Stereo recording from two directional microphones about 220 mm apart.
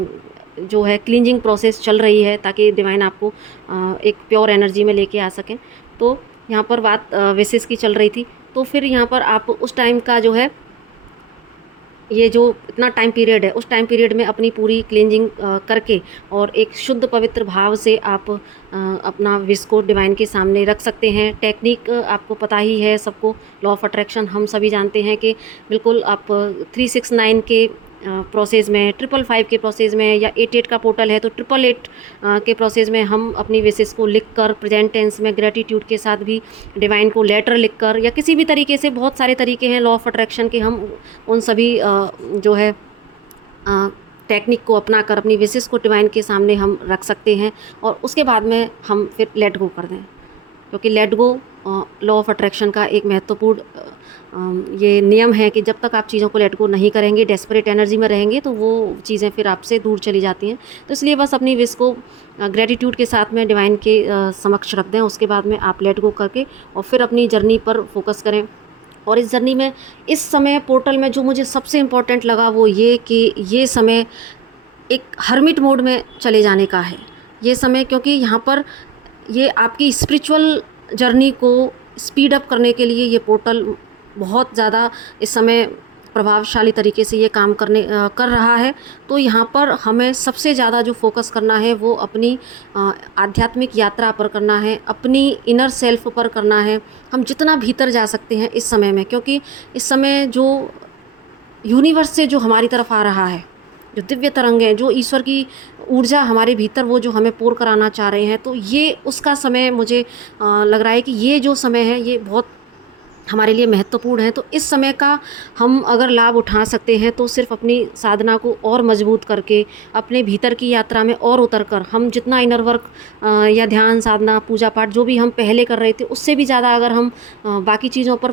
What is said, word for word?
जो है cleansing process चल रही है, ताकि डिवाइन आपको एक प्योर एनर्जी में लेके आ सकें। तो यहाँ पर बात विशेष की चल रही थी। तो फिर यहाँ पर आप उस टाइम का जो है, ये जो इतना टाइम पीरियड है, उस टाइम पीरियड में अपनी पूरी क्लींजिंग करके और एक शुद्ध पवित्र भाव से आप अपना विश को डिवाइन के सामने रख सकते हैं। टेक्निक आपको पता ही है सबको, लॉ ऑफ अट्रैक्शन हम सभी जानते हैं कि बिल्कुल आप थ्री सिक्स नाइन के प्रोसेस में, ट्रिपल फाइव के प्रोसेस में, या एट एट का पोर्टल है तो ट्रिपल एट के प्रोसेस में हम अपनी विशेष को लिखकर प्रेजेंट टेंस में ग्रेटिट्यूड के साथ भी डिवाइन को लेटर लिखकर, या किसी भी तरीके से, बहुत सारे तरीके हैं लॉ ऑफ अट्रैक्शन के, हम उन सभी जो है टेक्निक को अपना कर अपनी विशेष को डिवाइन के सामने हम रख सकते हैं। और उसके बाद में हम फिर लेट गो कर दें, क्योंकि let go law of attraction का एक महत्वपूर्ण ये नियम है कि जब तक आप चीज़ों को लेट गो नहीं करेंगे, डेस्परेट एनर्जी में रहेंगे, तो वो चीज़ें फिर आपसे दूर चली जाती हैं। तो इसलिए बस अपनी विश को ग्रेटिट्यूड के साथ में डिवाइन के समक्ष रख दें। उसके बाद में आप लेट गो करके और फिर अपनी जर्नी पर फोकस करें। और इस जर्नी में, इस समय पोर्टल में जो मुझे सबसे इम्पॉर्टेंट लगा वो ये कि ये समय एक हर्मिट मोड में चले जाने का है ये समय, क्योंकि यहाँ पर ये आपकी स्पिरिचुअल जर्नी को स्पीड अप करने के लिए ये पोर्टल बहुत ज़्यादा इस समय प्रभावशाली तरीके से ये काम करने आ, कर रहा है। तो यहाँ पर हमें सबसे ज़्यादा जो फोकस करना है वो अपनी आध्यात्मिक यात्रा पर करना है, अपनी इनर सेल्फ पर करना है। हम जितना भीतर जा सकते हैं इस समय में, क्योंकि इस समय जो यूनिवर्स से जो हमारी तरफ आ रहा है, जो दिव्य तरंगें, जो ईश्वर की ऊर्जा हमारे भीतर वो जो हमें पोर कराना चाह रहे हैं, तो ये उसका समय मुझे आ, लग रहा है कि ये जो समय है ये बहुत हमारे लिए महत्वपूर्ण है। तो इस समय का हम अगर लाभ उठा सकते हैं तो सिर्फ अपनी साधना को और मजबूत करके, अपने भीतर की यात्रा में और उतरकर, हम जितना इनर वर्क या ध्यान साधना पूजा पाठ जो भी हम पहले कर रहे थे उससे भी ज़्यादा अगर हम बाकी चीज़ों पर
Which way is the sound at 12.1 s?
35° right (ahead or behind).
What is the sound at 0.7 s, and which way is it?
Speech, 30° right (ahead or behind).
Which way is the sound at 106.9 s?
35° right (ahead or behind).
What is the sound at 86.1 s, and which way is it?
A woman's voice, 40° right (ahead or behind).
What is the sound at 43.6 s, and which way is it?
Speech, 40° right (ahead or behind).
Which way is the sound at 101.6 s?
35° right (ahead or behind).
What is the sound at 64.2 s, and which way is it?
A woman's voice, 35° right (ahead or behind).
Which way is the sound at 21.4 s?
35° right (ahead or behind).